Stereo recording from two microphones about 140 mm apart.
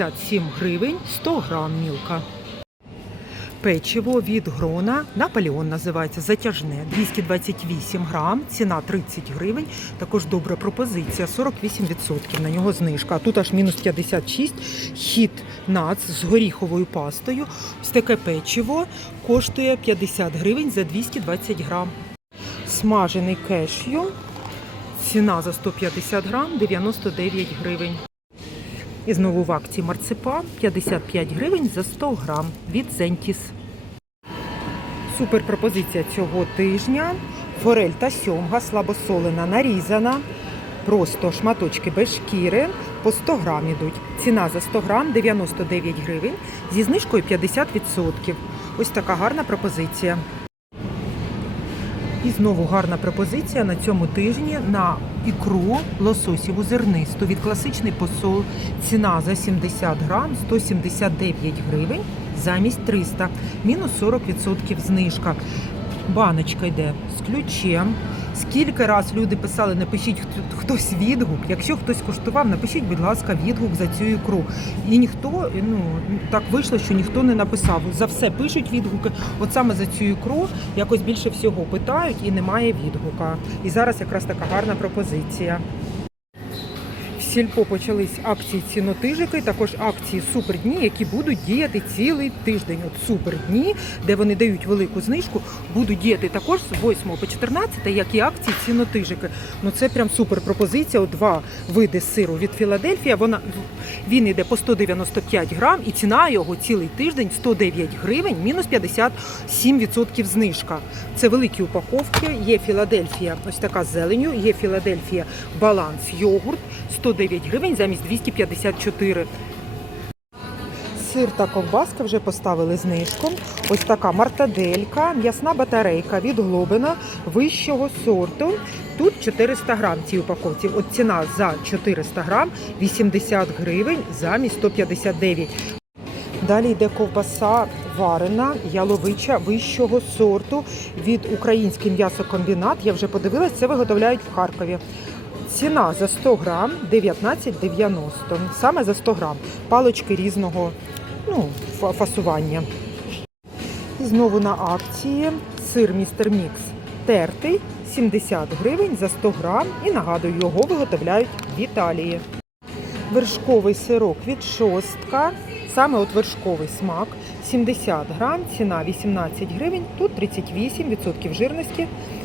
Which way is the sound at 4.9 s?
20° right (ahead or behind).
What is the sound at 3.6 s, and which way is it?
Speech, 20° right (ahead or behind).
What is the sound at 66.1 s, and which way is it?
Speech, 40° right (ahead or behind).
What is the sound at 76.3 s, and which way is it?
Speech, 25° right (ahead or behind).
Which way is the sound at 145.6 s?
15° right (ahead or behind).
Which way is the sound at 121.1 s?
30° right (ahead or behind).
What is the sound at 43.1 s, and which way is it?
Speech, 20° right (ahead or behind).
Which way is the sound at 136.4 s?
25° right (ahead or behind).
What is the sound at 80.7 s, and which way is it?
Speech, 45° right (ahead or behind).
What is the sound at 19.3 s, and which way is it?
Speech, 55° right (ahead or behind).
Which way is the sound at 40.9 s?
5° right (ahead or behind).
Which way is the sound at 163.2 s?
20° right (ahead or behind).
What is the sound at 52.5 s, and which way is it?
Speech, 25° right (ahead or behind).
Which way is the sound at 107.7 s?
15° right (ahead or behind).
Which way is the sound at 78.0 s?
40° right (ahead or behind).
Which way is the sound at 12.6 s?
20° right (ahead or behind).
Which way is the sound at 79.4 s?
25° right (ahead or behind).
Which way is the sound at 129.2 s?
5° right (ahead or behind).